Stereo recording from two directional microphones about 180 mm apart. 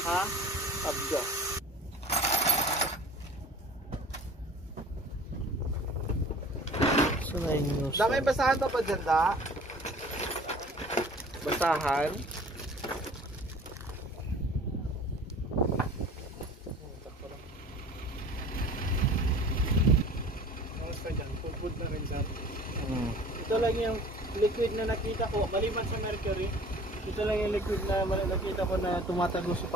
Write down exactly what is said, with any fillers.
half of this. So, na may basahan pa ba dyan, da? Basahan. Pupud na rin, sir. Hmm. Ito lang yung liquid na nakita ko, maliban sa mercury. Ito lang yung liquid na nakita ko na tumatagos sa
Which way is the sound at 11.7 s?
5° left (ahead or behind).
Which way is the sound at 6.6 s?
35° left (ahead or behind).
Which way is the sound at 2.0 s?
35° left (ahead or behind).